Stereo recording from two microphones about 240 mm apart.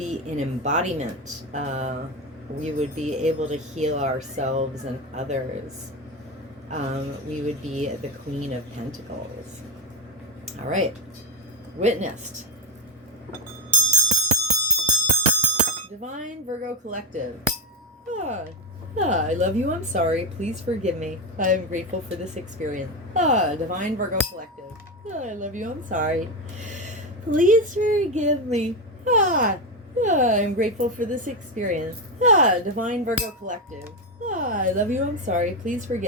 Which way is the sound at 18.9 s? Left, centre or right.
Right.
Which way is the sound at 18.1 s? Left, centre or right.
Right.